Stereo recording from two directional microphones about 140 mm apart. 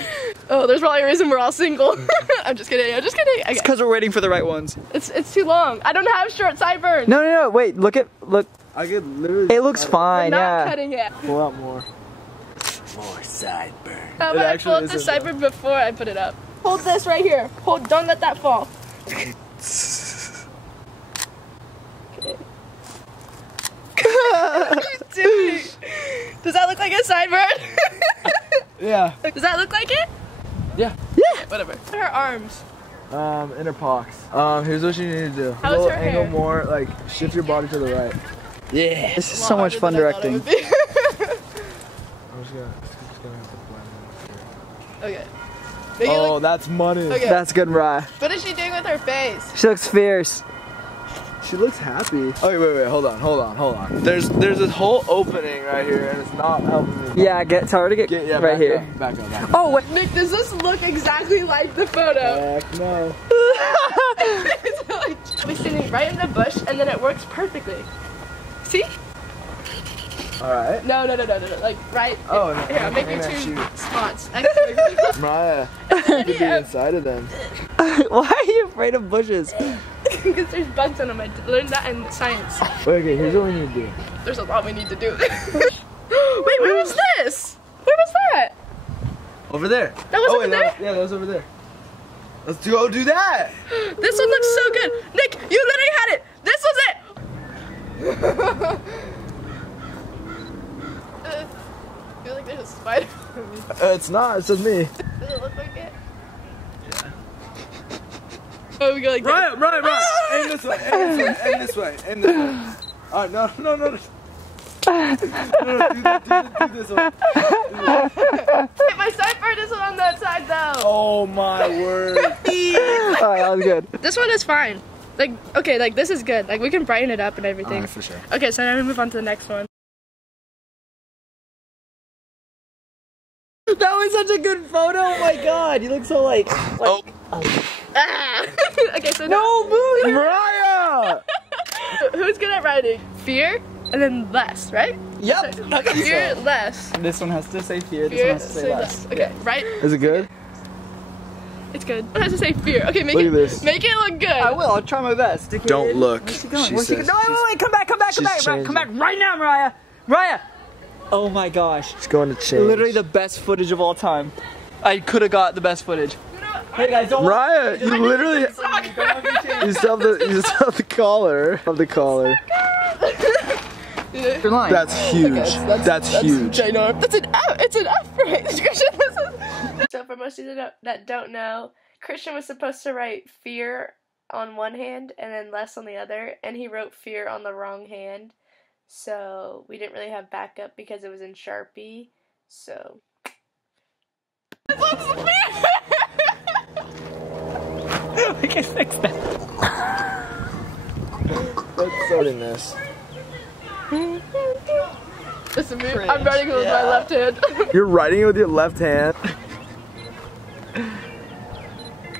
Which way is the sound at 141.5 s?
5° right (ahead or behind).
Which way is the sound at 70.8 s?
25° left (ahead or behind).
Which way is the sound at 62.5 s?
40° right (ahead or behind).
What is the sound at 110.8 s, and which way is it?
Speech, 15° left (ahead or behind).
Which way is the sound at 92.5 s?
10° right (ahead or behind).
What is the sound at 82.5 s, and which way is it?
Speech, 25° left (ahead or behind).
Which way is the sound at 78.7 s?
30° right (ahead or behind).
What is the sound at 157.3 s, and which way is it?
Speech, 25° left (ahead or behind).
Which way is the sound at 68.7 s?
10° left (ahead or behind).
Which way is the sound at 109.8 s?
Centre (ahead or behind).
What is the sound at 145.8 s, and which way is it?
Speech, 5° right (ahead or behind).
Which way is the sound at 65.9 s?
5° left (ahead or behind).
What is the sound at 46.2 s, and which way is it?
Speech, 25° left (ahead or behind).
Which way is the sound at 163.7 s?
15° right (ahead or behind).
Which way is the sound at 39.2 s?
Centre (ahead or behind).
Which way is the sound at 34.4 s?
15° left (ahead or behind).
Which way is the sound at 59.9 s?
30° left (ahead or behind).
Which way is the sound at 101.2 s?
Centre (ahead or behind).